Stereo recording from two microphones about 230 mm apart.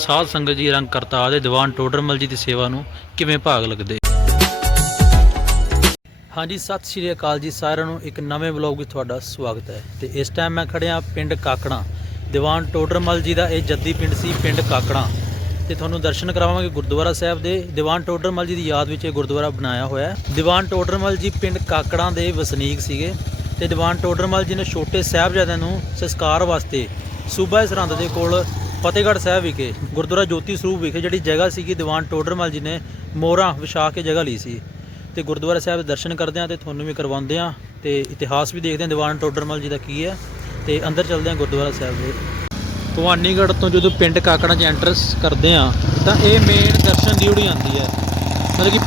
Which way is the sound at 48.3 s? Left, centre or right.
Centre.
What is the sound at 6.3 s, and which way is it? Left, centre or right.
Speech, centre.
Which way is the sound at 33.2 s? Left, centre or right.
Centre.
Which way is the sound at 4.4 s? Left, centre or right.
Centre.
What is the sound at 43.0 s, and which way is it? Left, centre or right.
Speech, centre.